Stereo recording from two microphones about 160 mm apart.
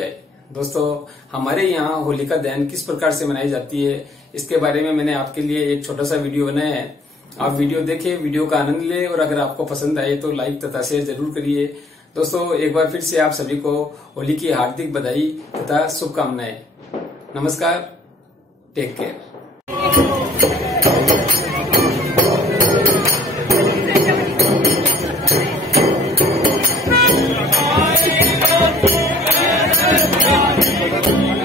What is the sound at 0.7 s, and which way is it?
Speech, centre (ahead or behind).